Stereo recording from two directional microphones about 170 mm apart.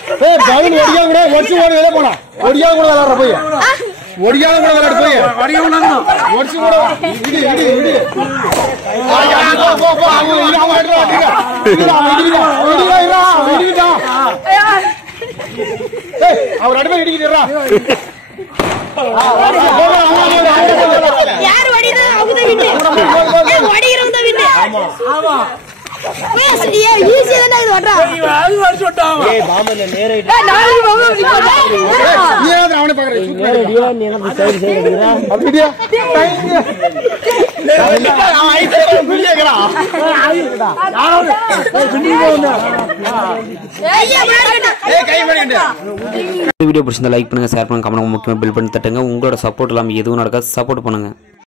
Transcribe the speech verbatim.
ஏய் பவன் ஒடியா கூட ஒடிச்சு ஓடி வெளிய போடா ஒடியா கூட விளையாடுற போய் ஒடியா கூட விளையாடு போய் ஒடியா விளையாடு ஒடிச்சு கூட இடி இடி இடி போ போ போ அவங்க இடி அவங்க எடுறா இடி இடி இடி இடிடா ஏய் அவர் அடிமை இடிக்குறா யார் வடினா அவங்க தான் வின்னு ஏய் வடிறவங்க தான் வின்னு ஆமா ஆமா Yes, yeah, easy than I would. I was shot down. Hey, Bama, the narrator. Now you are going to be video person like, share, comment, bell button, support, support.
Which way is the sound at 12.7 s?
25° right (ahead or behind).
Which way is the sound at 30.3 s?
5° left (ahead or behind).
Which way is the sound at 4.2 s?
65° right (ahead or behind).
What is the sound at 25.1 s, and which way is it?
Speech, 25° right (ahead or behind).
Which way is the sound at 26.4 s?
35° left (ahead or behind).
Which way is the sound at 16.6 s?
40° right (ahead or behind).